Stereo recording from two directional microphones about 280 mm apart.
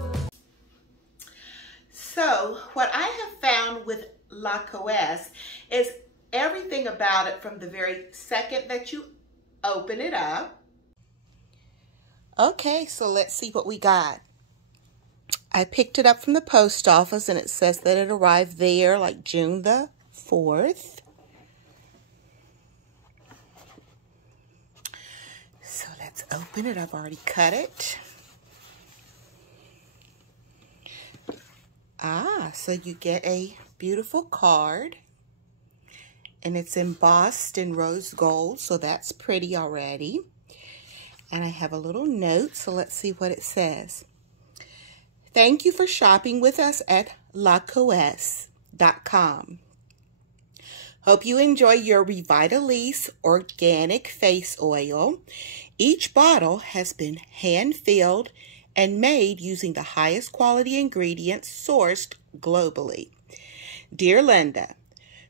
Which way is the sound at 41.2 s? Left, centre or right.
Right.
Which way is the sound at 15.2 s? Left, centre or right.
Right.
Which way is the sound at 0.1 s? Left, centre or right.
Centre.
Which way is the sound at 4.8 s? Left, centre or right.
Centre.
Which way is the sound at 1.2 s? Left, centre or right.
Centre.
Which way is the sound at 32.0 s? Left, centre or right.
Right.